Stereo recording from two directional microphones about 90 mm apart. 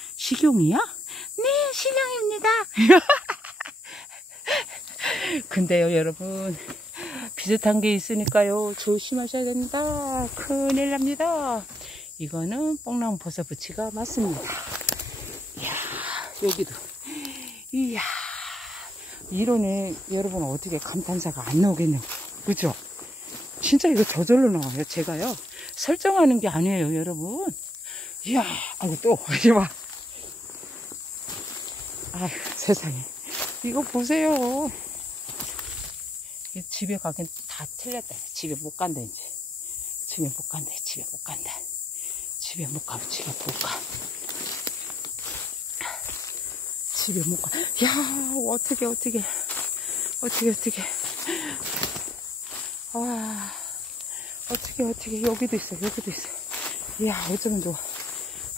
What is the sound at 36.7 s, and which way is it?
Speech, 5° left (ahead or behind).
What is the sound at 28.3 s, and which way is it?
Speech, 5° left (ahead or behind).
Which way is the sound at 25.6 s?
Centre (ahead or behind).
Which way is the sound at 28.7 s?
25° left (ahead or behind).